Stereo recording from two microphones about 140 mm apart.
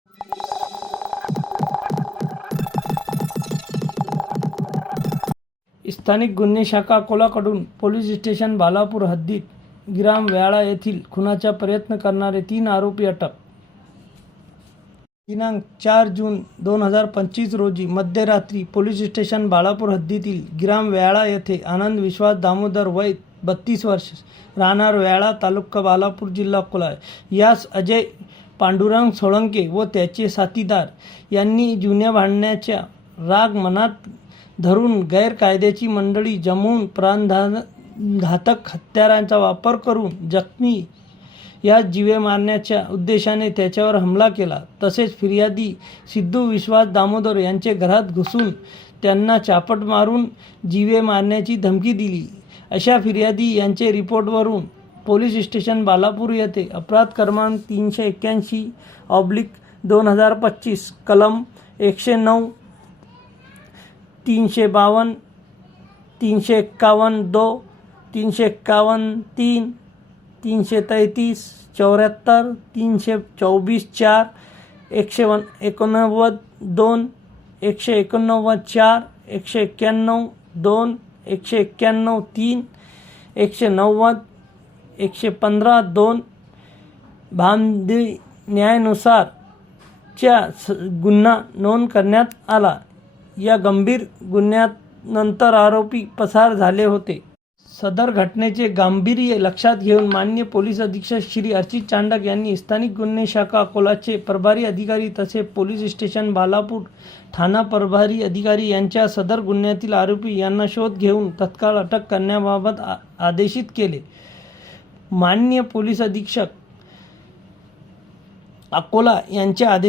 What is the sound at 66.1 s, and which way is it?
Speech, 20° left (ahead or behind).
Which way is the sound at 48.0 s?
30° left (ahead or behind).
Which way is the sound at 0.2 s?
Centre (ahead or behind).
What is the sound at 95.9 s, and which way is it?
A woman's voice, 15° left (ahead or behind).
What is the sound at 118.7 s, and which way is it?
Speech, 30° left (ahead or behind).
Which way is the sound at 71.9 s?
15° left (ahead or behind).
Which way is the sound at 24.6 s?
30° left (ahead or behind).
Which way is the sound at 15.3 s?
35° left (ahead or behind).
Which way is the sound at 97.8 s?
25° left (ahead or behind).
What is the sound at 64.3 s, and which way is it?
Speech, 20° left (ahead or behind).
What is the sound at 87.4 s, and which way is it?
Speech, 10° left (ahead or behind).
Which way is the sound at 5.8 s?
35° left (ahead or behind).